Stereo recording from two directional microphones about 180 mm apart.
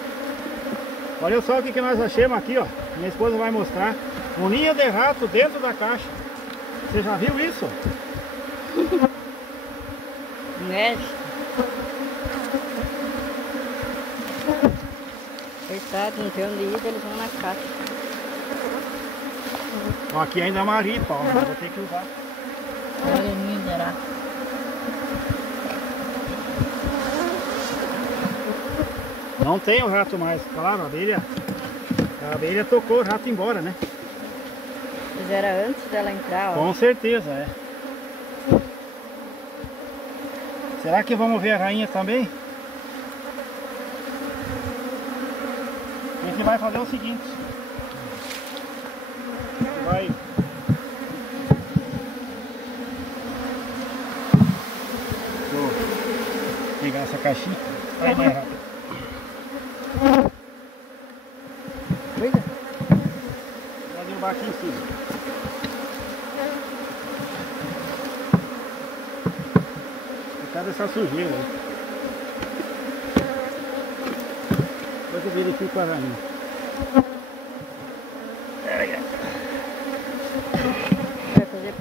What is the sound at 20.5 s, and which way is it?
Speech, centre (ahead or behind).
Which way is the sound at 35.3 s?
5° left (ahead or behind).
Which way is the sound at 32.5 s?
20° left (ahead or behind).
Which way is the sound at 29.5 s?
25° left (ahead or behind).